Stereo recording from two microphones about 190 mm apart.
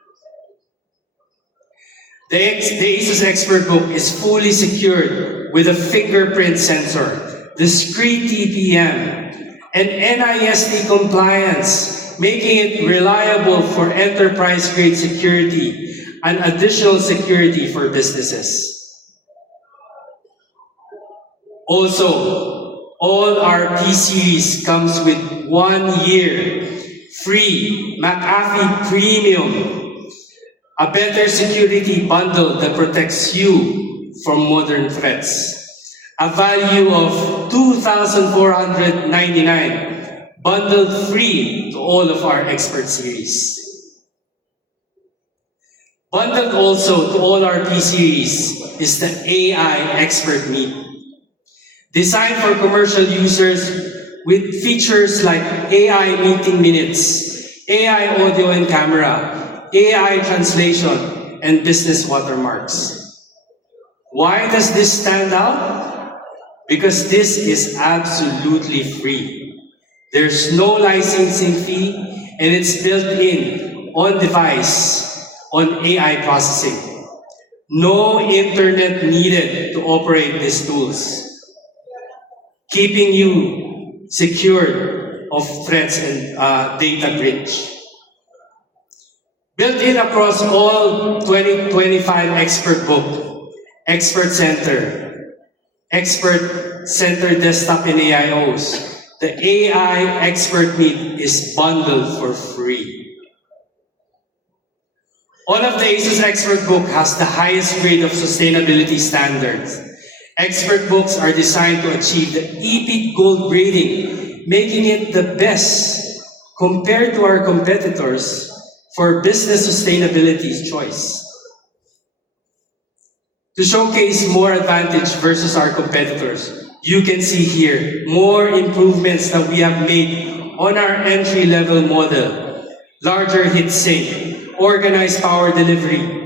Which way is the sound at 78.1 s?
15° left (ahead or behind).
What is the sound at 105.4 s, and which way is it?
A man's voice, 15° left (ahead or behind).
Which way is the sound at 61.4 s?
15° left (ahead or behind).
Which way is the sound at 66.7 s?
15° left (ahead or behind).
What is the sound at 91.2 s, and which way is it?
Mantra, 15° left (ahead or behind).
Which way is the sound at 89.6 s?
15° left (ahead or behind).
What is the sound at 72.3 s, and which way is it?
A man's voice, 15° left (ahead or behind).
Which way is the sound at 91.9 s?
15° left (ahead or behind).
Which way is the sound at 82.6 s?
15° left (ahead or behind).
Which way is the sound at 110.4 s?
15° left (ahead or behind).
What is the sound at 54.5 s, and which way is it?
A man's voice, 15° left (ahead or behind).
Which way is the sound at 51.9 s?
15° left (ahead or behind).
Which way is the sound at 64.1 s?
15° left (ahead or behind).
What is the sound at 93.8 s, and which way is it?
A man's voice, 15° left (ahead or behind).